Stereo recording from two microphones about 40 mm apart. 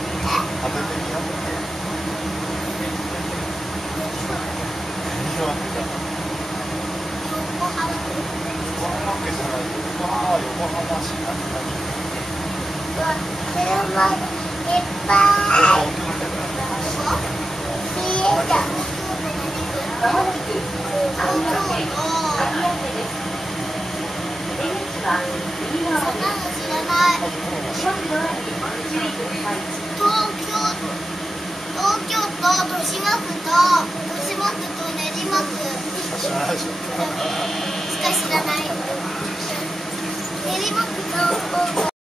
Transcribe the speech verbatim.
練馬区と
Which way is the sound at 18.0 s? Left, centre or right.
Centre.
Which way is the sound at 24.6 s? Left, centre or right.
Centre.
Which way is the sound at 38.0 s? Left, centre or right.
Centre.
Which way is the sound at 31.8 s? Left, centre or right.
Centre.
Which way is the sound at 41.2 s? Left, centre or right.
Centre.